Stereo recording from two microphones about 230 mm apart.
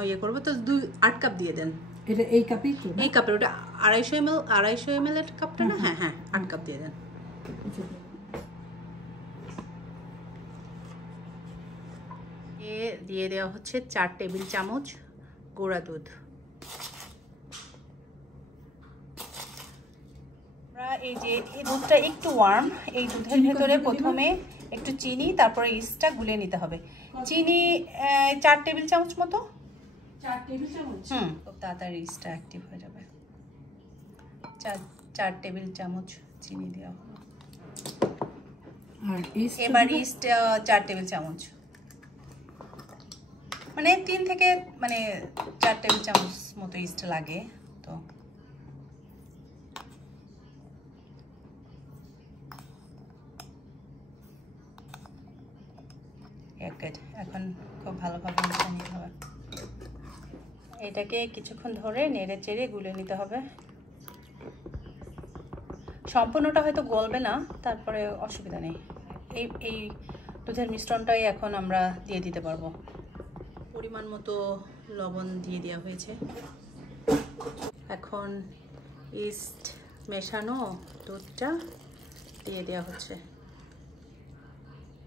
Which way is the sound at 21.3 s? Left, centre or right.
Centre.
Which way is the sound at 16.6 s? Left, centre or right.
Centre.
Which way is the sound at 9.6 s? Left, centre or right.
Centre.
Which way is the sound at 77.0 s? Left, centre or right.
Centre.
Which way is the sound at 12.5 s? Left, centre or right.
Centre.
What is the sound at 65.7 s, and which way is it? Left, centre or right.
A woman's voice, centre.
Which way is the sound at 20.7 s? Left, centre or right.
Centre.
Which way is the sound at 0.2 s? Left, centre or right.
Centre.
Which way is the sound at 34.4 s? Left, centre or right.
Centre.